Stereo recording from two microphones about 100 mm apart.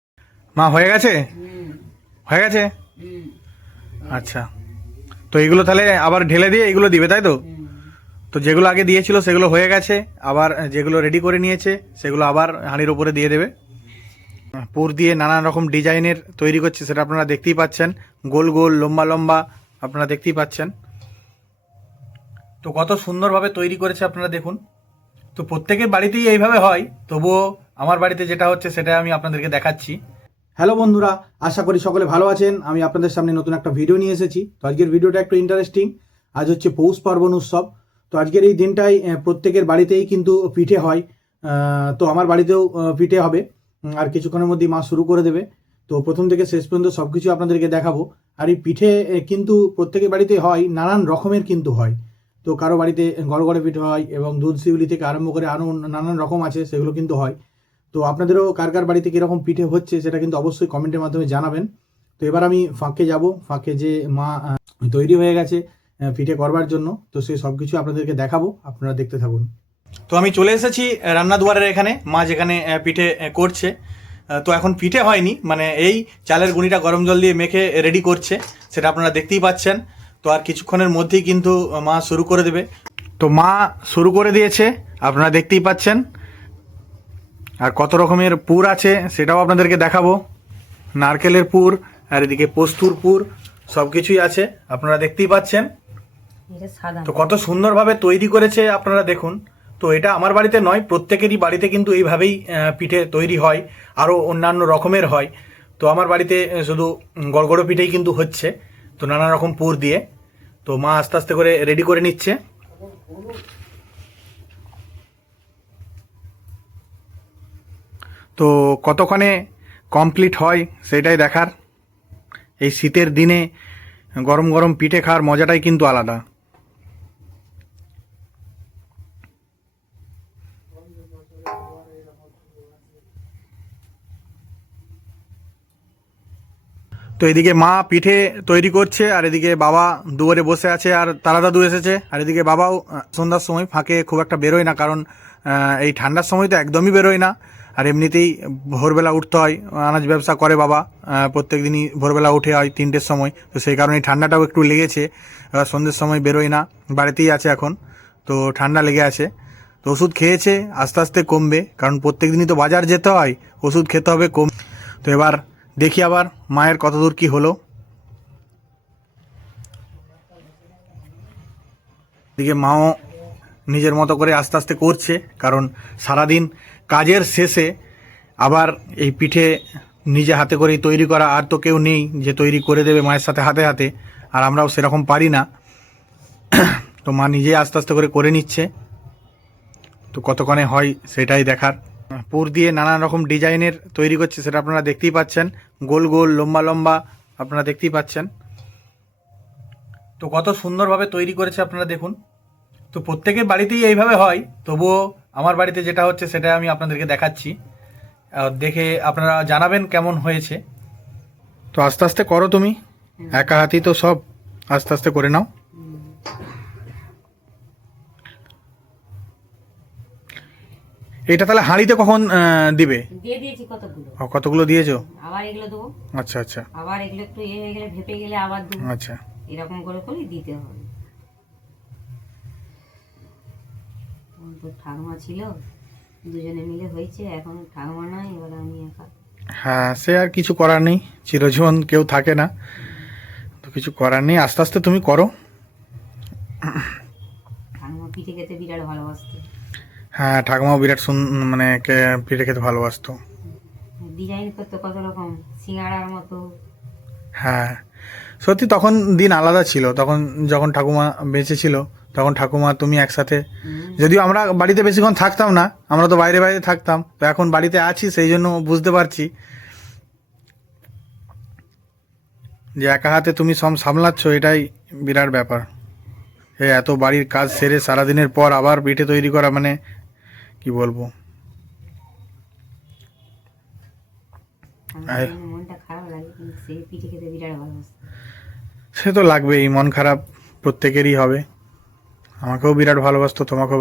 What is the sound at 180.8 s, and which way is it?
A man's voice, 15° left (ahead or behind).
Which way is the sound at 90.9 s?
15° left (ahead or behind).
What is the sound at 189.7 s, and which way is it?
A man's voice, 15° left (ahead or behind).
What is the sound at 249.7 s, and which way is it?
Speech, 20° left (ahead or behind).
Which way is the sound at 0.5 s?
15° left (ahead or behind).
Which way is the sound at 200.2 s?
15° left (ahead or behind).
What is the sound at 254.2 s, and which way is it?
Speech, 20° left (ahead or behind).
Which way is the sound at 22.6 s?
15° left (ahead or behind).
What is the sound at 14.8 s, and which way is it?
A man's voice, 15° left (ahead or behind).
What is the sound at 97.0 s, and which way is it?
A man's voice, 10° left (ahead or behind).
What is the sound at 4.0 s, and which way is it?
A man's voice, 15° left (ahead or behind).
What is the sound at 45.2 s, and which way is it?
Speech, 10° left (ahead or behind).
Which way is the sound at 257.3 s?
20° left (ahead or behind).